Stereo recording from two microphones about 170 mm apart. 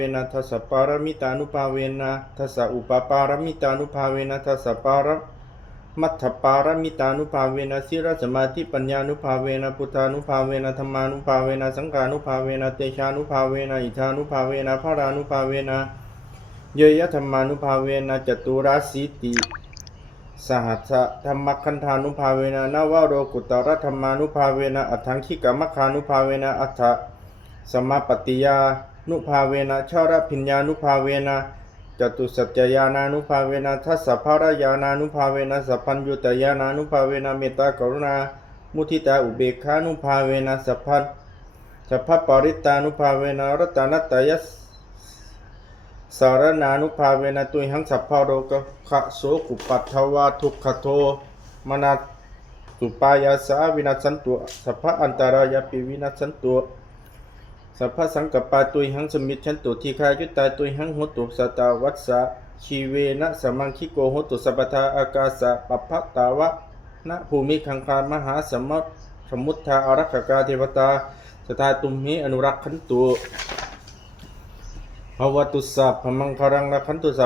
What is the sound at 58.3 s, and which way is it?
Speech, 25° right (ahead or behind).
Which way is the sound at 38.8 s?
25° right (ahead or behind).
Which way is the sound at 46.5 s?
5° left (ahead or behind).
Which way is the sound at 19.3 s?
60° left (ahead or behind).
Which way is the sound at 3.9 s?
10° left (ahead or behind).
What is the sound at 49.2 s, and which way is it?
Speech, 20° right (ahead or behind).